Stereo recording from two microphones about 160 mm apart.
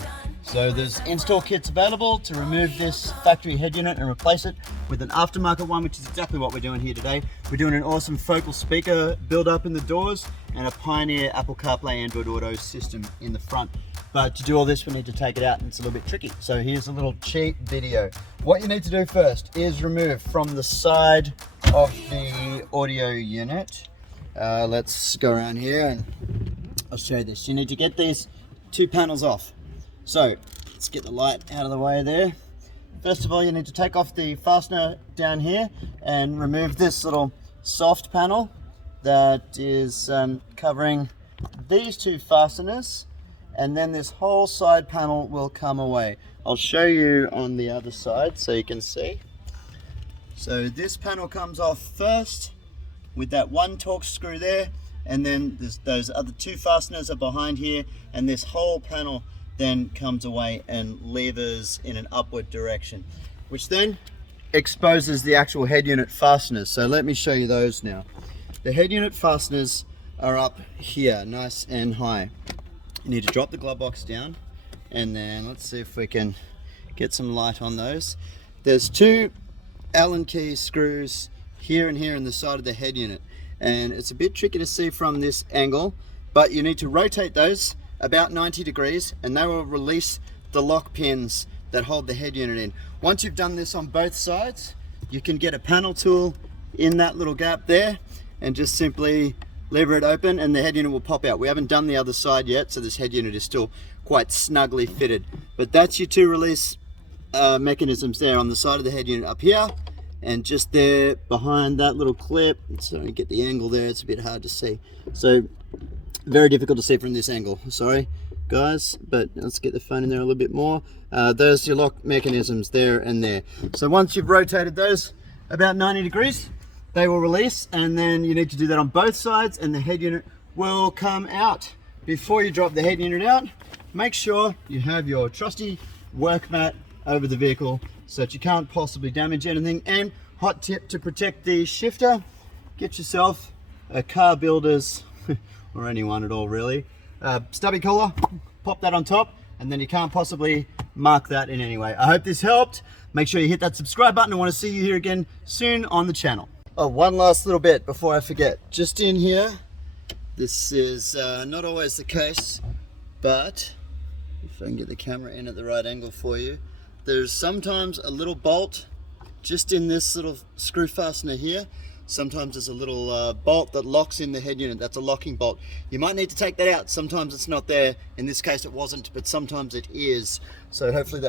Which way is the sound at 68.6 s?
55° right (ahead or behind).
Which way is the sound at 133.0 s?
Centre (ahead or behind).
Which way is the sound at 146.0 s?
5° left (ahead or behind).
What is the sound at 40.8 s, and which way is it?
Speech, 30° right (ahead or behind).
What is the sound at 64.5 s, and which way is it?
Speech, 10° right (ahead or behind).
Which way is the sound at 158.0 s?
30° right (ahead or behind).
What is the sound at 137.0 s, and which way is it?
A man's voice, 25° left (ahead or behind).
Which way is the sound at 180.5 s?
15° right (ahead or behind).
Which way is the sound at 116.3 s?
30° right (ahead or behind).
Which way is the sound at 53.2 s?
60° left (ahead or behind).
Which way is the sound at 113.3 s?
45° right (ahead or behind).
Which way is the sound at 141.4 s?
15° left (ahead or behind).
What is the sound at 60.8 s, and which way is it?
Speech, 35° left (ahead or behind).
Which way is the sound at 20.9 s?
20° left (ahead or behind).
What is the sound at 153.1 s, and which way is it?
A man's voice, 5° left (ahead or behind).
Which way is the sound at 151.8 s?
10° left (ahead or behind).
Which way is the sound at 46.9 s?
25° left (ahead or behind).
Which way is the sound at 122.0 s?
35° right (ahead or behind).